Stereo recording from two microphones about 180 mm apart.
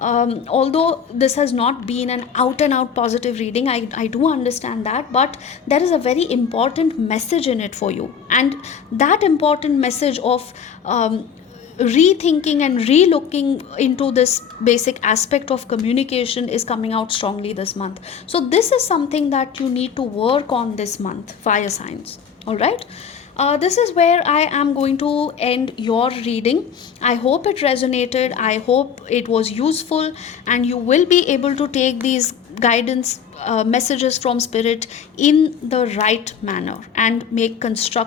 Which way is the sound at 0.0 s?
45° left (ahead or behind).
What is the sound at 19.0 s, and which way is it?
A woman's voice, 35° left (ahead or behind).